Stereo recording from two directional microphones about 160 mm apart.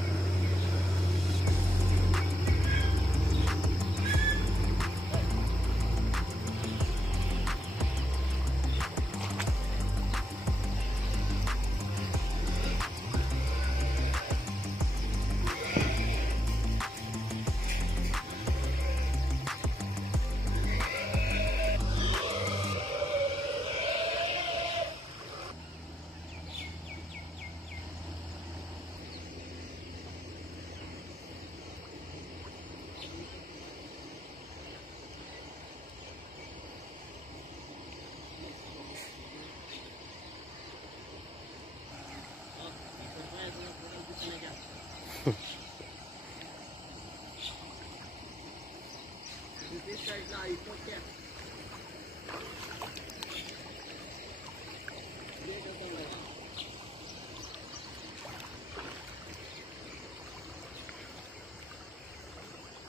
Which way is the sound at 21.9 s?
35° right (ahead or behind).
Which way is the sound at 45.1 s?
Centre (ahead or behind).